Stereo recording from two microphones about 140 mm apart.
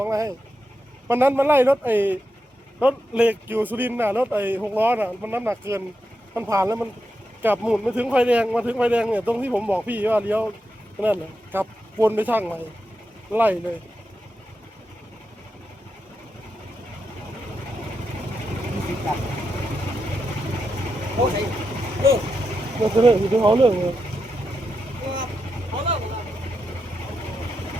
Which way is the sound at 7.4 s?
10° right (ahead or behind).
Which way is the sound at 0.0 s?
25° right (ahead or behind).